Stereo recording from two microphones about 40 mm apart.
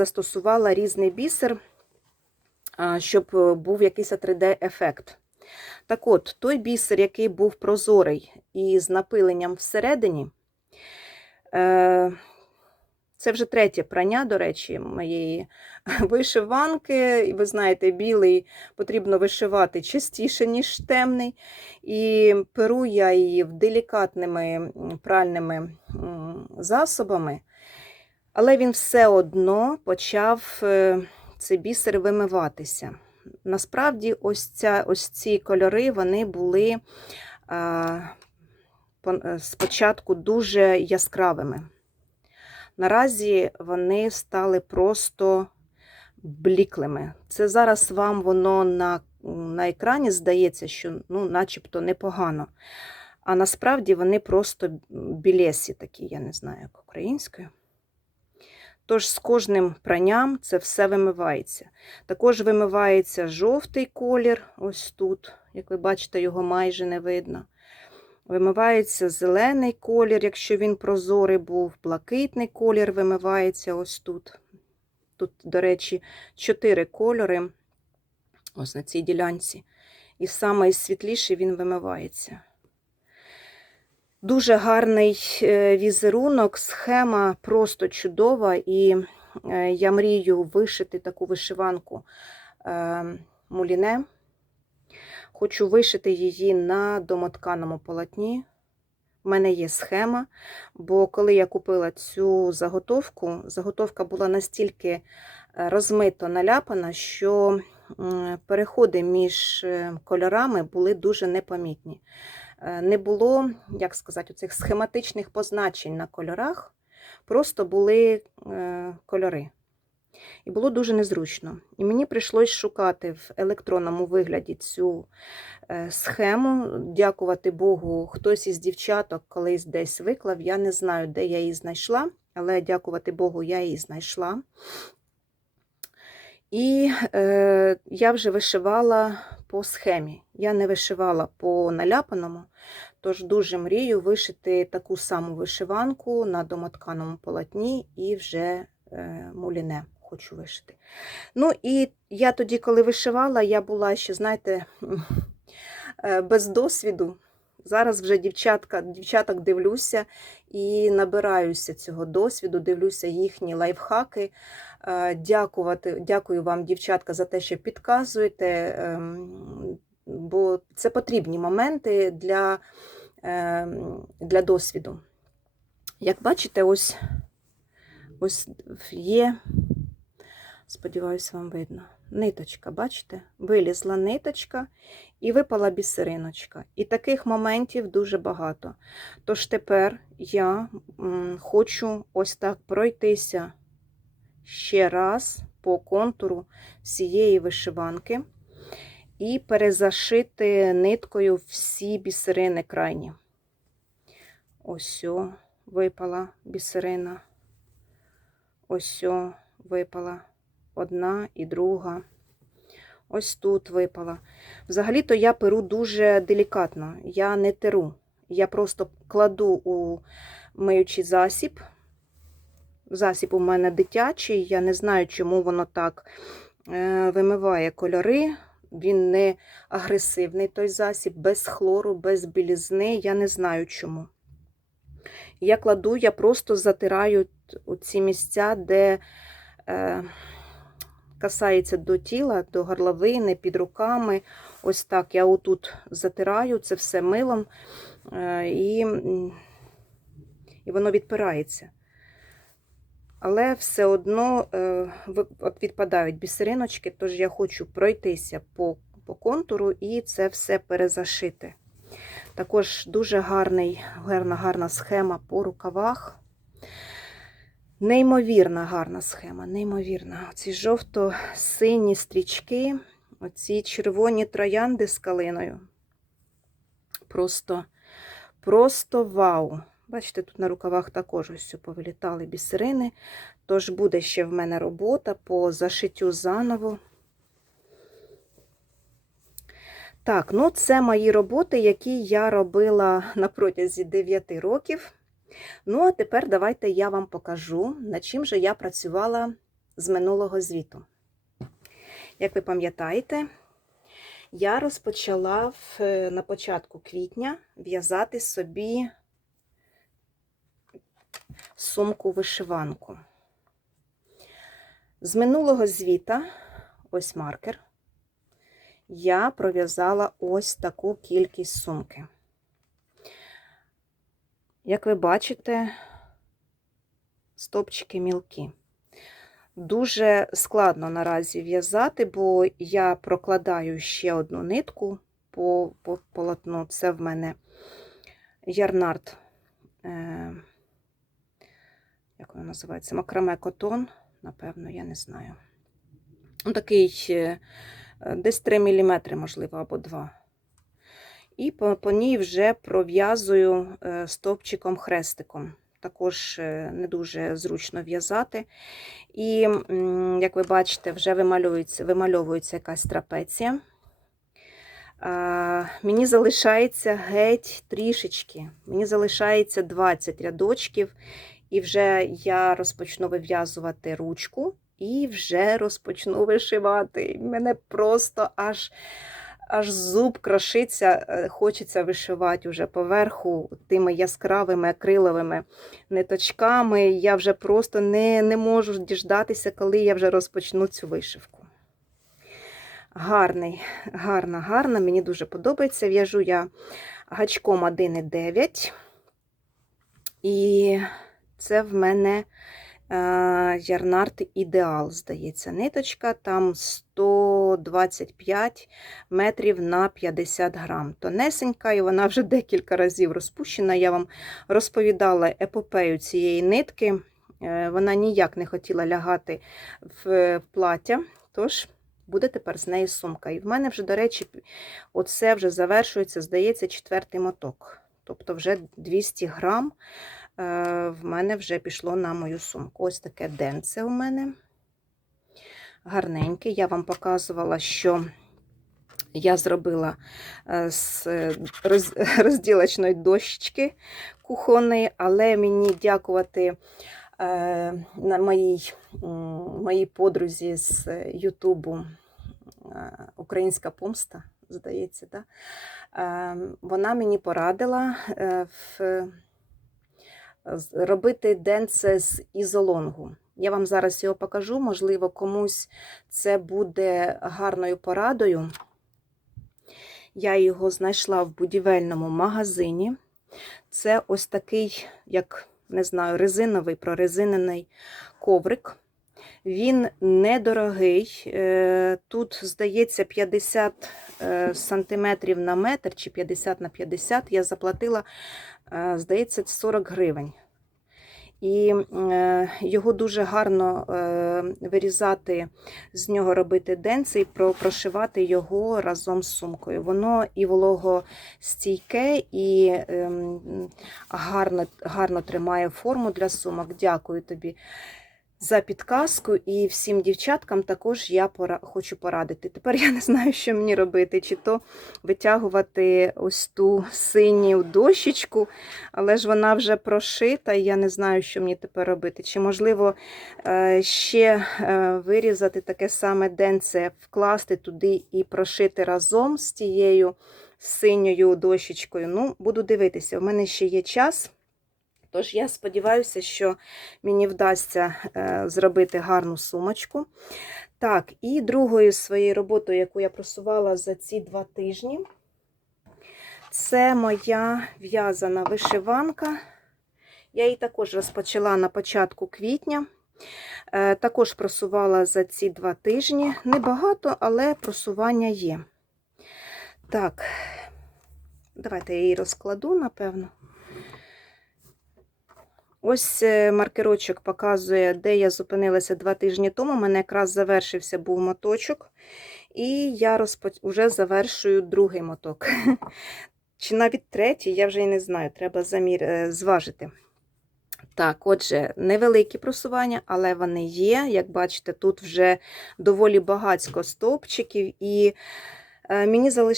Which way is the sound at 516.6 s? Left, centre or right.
Centre.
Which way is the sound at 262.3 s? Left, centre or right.
Right.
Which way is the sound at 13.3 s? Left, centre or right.
Centre.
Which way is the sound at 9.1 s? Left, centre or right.
Centre.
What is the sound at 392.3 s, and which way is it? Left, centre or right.
Speech, right.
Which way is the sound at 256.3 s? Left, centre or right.
Right.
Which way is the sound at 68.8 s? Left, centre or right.
Centre.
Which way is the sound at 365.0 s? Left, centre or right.
Right.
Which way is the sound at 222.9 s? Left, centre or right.
Right.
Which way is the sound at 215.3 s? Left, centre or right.
Centre.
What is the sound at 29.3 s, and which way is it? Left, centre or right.
Speech, centre.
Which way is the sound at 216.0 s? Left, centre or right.
Right.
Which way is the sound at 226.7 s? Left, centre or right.
Centre.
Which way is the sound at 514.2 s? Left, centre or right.
Right.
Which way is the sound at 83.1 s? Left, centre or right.
Centre.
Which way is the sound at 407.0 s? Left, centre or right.
Left.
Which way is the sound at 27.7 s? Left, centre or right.
Right.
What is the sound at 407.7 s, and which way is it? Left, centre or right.
Speech, centre.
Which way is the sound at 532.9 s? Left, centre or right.
Right.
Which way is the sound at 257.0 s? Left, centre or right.
Right.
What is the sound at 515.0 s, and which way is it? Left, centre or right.
Speech, right.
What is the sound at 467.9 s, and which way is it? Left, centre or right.
Speech, right.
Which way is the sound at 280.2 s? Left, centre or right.
Right.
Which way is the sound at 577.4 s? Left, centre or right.
Right.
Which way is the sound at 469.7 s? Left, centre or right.
Centre.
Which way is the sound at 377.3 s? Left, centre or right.
Right.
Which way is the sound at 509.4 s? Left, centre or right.
Right.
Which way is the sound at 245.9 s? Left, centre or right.
Right.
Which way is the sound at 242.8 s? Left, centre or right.
Right.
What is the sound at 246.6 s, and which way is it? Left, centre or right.
Speech, right.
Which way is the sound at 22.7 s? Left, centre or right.
Right.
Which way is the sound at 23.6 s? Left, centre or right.
Right.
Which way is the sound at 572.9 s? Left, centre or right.
Right.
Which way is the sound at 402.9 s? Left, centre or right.
Centre.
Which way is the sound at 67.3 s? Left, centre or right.
Centre.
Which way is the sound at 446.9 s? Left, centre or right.
Right.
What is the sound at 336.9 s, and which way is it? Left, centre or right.
Speech, right.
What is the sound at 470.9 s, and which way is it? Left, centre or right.
Speech, left.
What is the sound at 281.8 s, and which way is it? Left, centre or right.
A woman's voice, right.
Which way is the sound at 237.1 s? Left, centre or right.
Right.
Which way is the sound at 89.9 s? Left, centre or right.
Right.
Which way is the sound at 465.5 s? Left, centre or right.
Right.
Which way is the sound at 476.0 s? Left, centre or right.
Centre.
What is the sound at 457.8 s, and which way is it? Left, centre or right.
Speech, right.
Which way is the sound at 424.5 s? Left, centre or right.
Right.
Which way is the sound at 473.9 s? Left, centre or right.
Left.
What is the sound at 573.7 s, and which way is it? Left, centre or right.
Speech, right.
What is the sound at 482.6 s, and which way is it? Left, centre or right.
Speech, right.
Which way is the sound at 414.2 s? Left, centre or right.
Centre.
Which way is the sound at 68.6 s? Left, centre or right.
Centre.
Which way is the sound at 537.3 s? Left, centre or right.
Right.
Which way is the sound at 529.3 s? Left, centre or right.
Right.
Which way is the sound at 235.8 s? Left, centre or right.
Right.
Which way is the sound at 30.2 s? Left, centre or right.
Centre.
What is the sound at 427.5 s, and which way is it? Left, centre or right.
Speech, right.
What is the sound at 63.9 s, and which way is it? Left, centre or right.
Speech, left.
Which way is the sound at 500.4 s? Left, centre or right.
Centre.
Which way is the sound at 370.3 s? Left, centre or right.
Centre.